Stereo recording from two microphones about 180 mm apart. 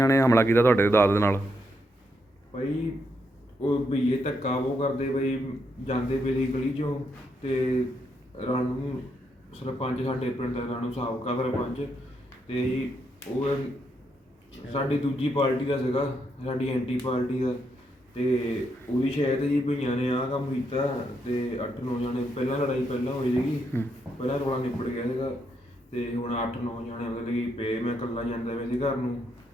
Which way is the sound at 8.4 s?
30° left (ahead or behind).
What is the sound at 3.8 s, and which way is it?
A man's voice, 35° left (ahead or behind).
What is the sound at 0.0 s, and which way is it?
Speech, 15° left (ahead or behind).